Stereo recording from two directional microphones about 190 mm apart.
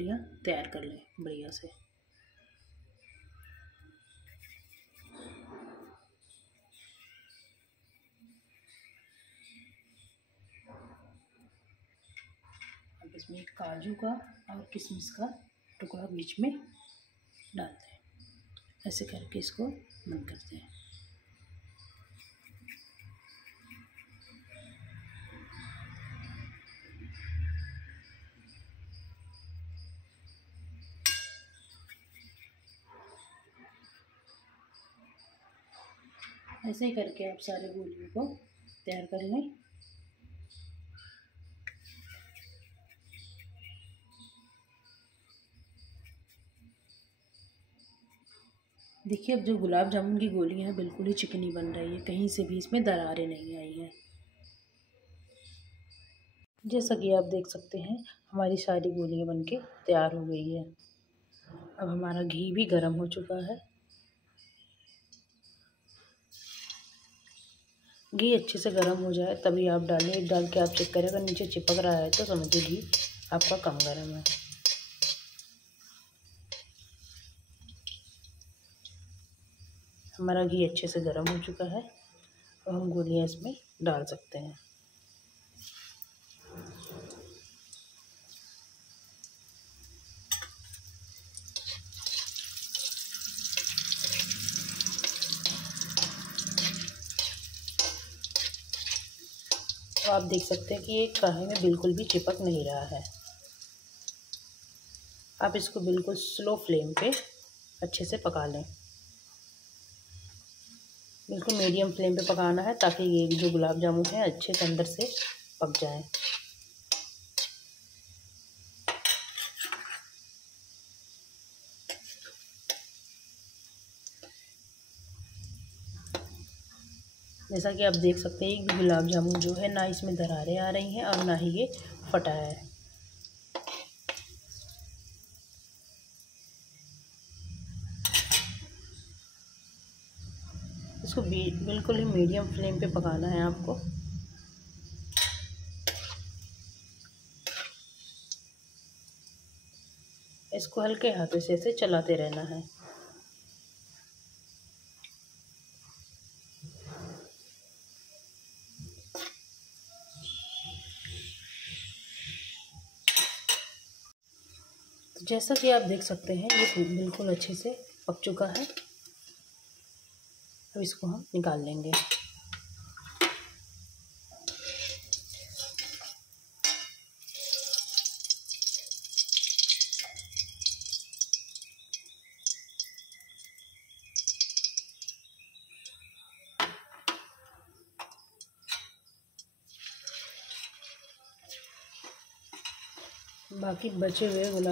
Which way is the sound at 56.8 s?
5° left (ahead or behind).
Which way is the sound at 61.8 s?
5° left (ahead or behind).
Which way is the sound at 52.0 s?
35° right (ahead or behind).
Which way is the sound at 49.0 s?
40° right (ahead or behind).